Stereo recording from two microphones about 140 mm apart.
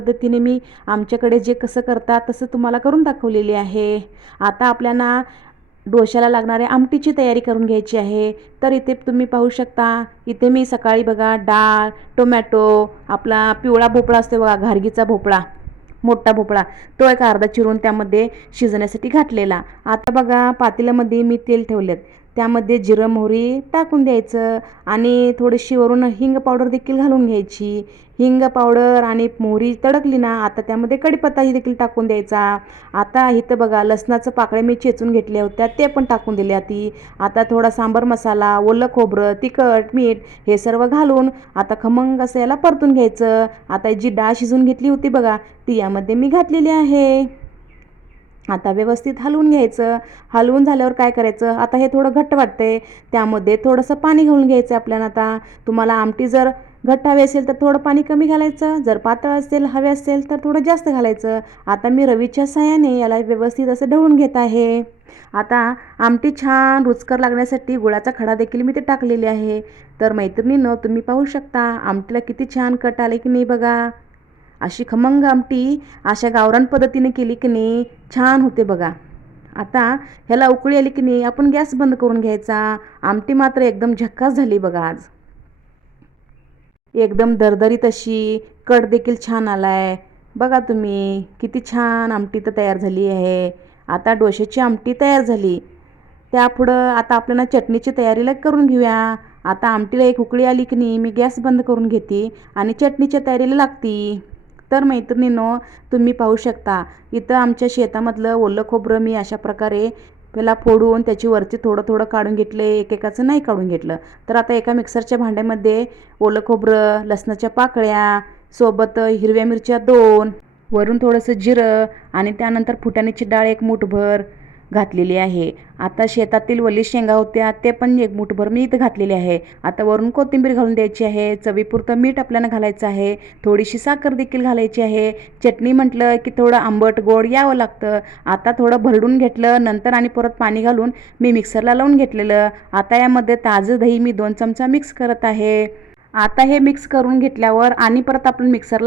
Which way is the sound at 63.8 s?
20° right (ahead or behind).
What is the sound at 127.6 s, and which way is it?
A woman's voice, 25° right (ahead or behind).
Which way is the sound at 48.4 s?
25° right (ahead or behind).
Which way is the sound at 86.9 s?
30° right (ahead or behind).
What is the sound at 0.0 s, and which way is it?
A woman's voice, 35° right (ahead or behind).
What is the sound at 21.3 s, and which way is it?
A woman's voice, 25° right (ahead or behind).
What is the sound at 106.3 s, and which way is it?
Speech, 25° right (ahead or behind).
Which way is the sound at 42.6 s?
20° right (ahead or behind).